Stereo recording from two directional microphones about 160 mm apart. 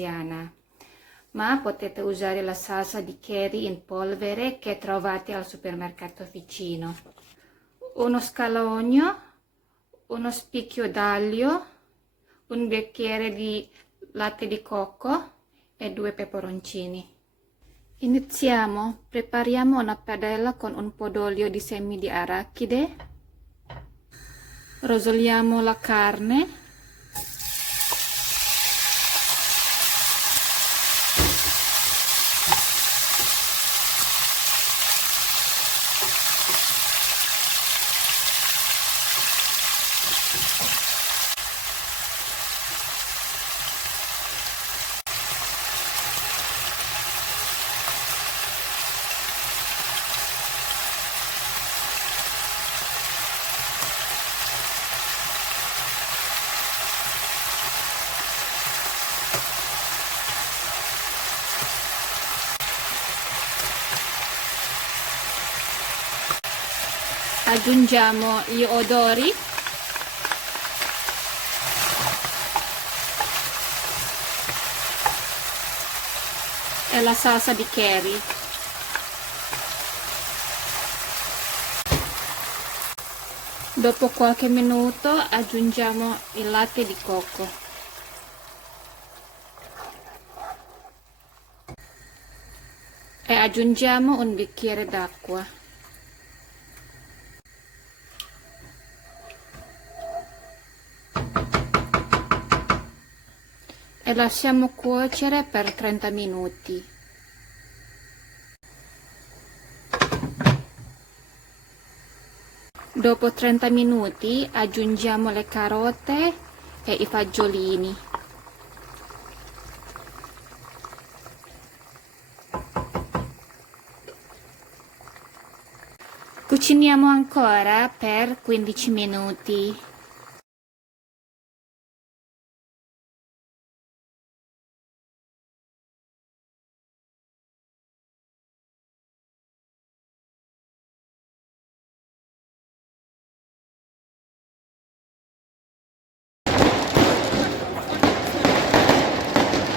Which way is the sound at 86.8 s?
35° right (ahead or behind).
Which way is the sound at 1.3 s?
10° right (ahead or behind).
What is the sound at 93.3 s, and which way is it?
A woman's voice, 35° right (ahead or behind).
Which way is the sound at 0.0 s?
10° right (ahead or behind).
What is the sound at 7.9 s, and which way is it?
A woman's voice, 5° right (ahead or behind).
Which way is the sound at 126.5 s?
45° right (ahead or behind).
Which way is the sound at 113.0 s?
30° right (ahead or behind).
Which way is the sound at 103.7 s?
25° right (ahead or behind).